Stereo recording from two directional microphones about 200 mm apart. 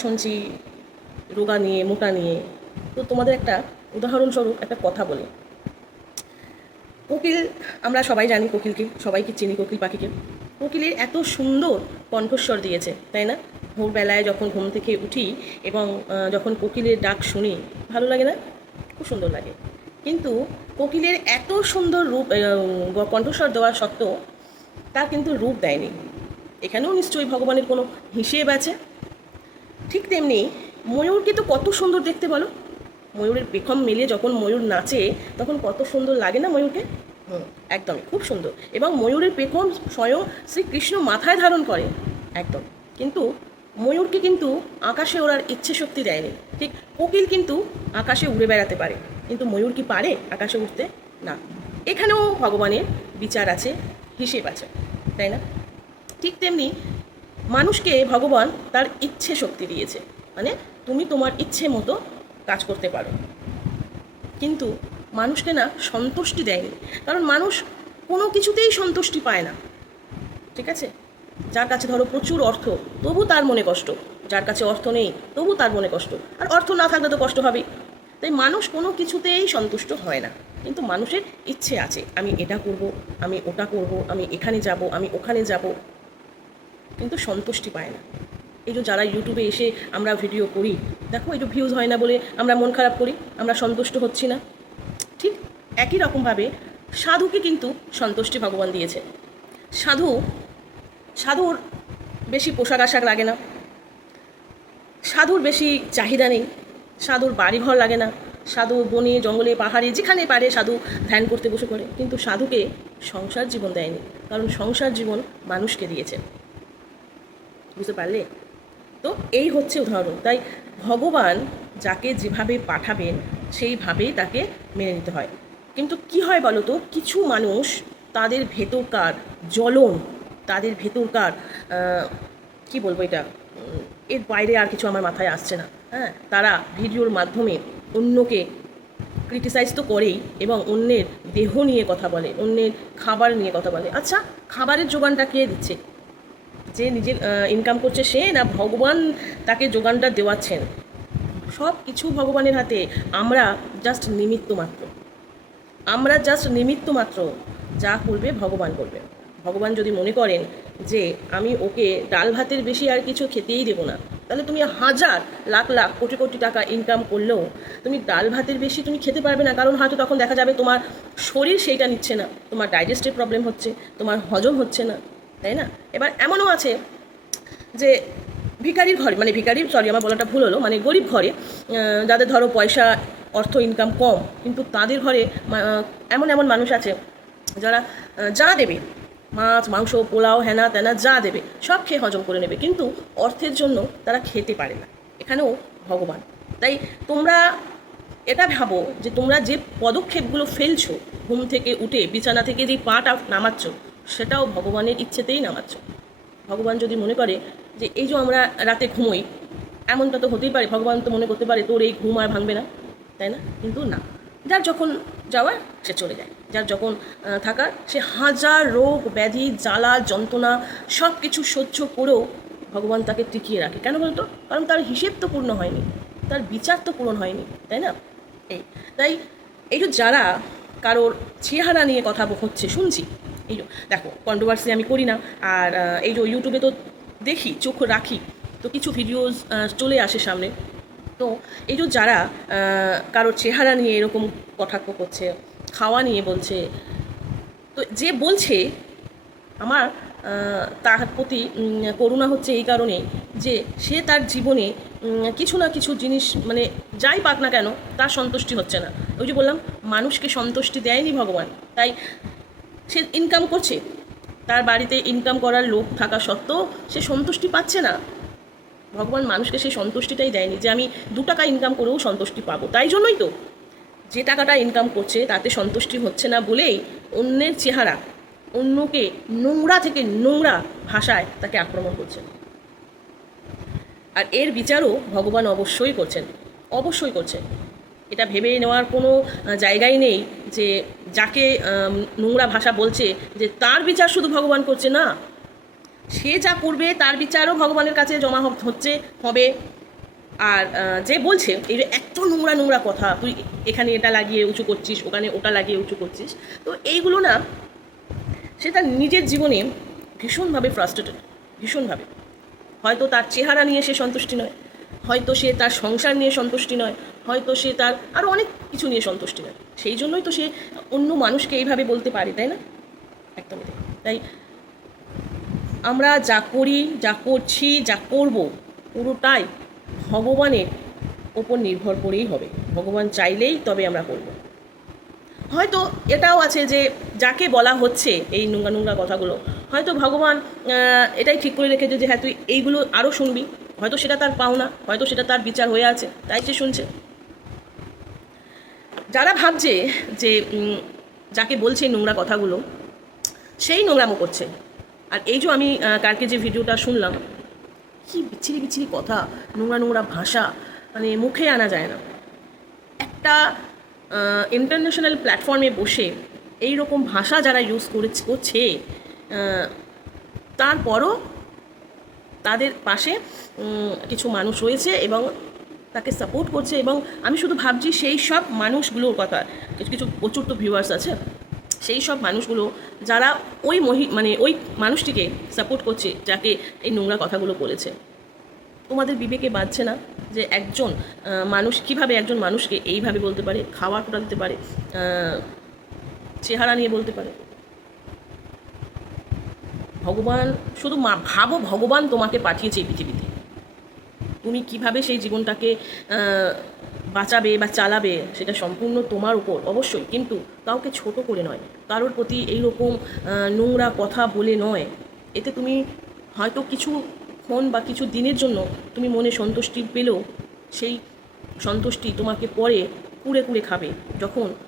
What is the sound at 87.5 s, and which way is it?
Speech, 15° left (ahead or behind).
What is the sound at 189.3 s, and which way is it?
A woman's voice, 15° left (ahead or behind).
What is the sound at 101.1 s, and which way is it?
Speech, 10° left (ahead or behind).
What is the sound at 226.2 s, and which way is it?
A woman's voice, 15° left (ahead or behind).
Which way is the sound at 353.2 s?
15° left (ahead or behind).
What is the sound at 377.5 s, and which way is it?
Speech, 10° left (ahead or behind).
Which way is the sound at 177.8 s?
15° left (ahead or behind).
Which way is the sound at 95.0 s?
15° left (ahead or behind).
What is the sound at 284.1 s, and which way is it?
A woman's voice, 10° left (ahead or behind).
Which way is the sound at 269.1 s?
15° left (ahead or behind).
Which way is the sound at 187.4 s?
15° left (ahead or behind).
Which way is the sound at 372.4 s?
15° left (ahead or behind).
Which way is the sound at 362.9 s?
15° left (ahead or behind).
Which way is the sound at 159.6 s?
15° left (ahead or behind).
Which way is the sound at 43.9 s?
15° left (ahead or behind).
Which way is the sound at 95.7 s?
15° left (ahead or behind).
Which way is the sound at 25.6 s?
10° left (ahead or behind).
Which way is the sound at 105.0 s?
10° left (ahead or behind).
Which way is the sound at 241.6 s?
15° left (ahead or behind).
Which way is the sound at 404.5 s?
10° left (ahead or behind).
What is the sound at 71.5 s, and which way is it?
Speech, 15° left (ahead or behind).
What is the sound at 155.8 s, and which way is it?
A woman's voice, 10° left (ahead or behind).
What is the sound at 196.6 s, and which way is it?
A woman's voice, 15° left (ahead or behind).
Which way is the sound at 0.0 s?
15° left (ahead or behind).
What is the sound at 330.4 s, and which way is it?
Speech, 15° left (ahead or behind).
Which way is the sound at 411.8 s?
15° left (ahead or behind).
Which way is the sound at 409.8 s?
15° left (ahead or behind).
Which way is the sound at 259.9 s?
10° left (ahead or behind).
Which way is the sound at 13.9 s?
10° left (ahead or behind).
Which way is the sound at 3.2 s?
15° left (ahead or behind).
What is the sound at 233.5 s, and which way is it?
A woman's voice, 10° left (ahead or behind).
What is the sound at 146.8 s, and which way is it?
A woman's voice, 15° left (ahead or behind).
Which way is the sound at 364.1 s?
15° left (ahead or behind).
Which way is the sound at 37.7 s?
15° left (ahead or behind).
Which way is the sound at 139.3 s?
10° left (ahead or behind).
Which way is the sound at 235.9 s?
15° left (ahead or behind).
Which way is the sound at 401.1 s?
15° left (ahead or behind).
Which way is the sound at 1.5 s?
15° left (ahead or behind).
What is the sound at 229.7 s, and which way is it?
A woman's voice, 15° left (ahead or behind).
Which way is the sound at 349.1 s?
15° left (ahead or behind).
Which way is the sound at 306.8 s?
15° left (ahead or behind).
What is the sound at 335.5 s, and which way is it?
Speech, 15° left (ahead or behind).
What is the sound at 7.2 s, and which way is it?
Speech, 15° left (ahead or behind).